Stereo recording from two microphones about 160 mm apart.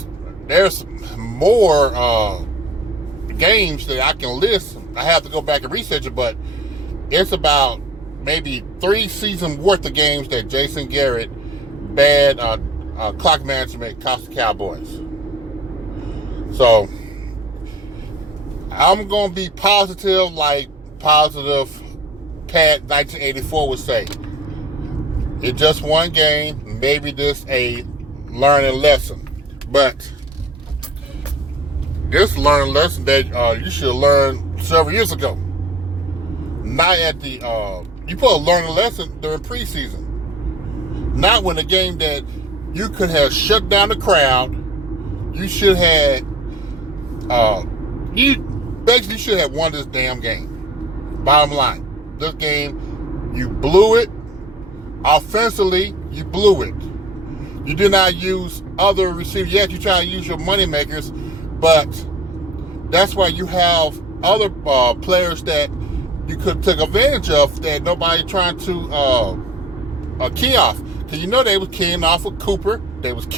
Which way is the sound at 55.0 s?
20° right (ahead or behind).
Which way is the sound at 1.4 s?
25° right (ahead or behind).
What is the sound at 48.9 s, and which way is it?
Speech, 25° right (ahead or behind).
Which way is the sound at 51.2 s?
25° right (ahead or behind).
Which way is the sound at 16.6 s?
25° right (ahead or behind).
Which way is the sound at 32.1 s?
10° right (ahead or behind).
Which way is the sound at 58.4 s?
25° right (ahead or behind).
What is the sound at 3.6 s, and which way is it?
Speech, 25° right (ahead or behind).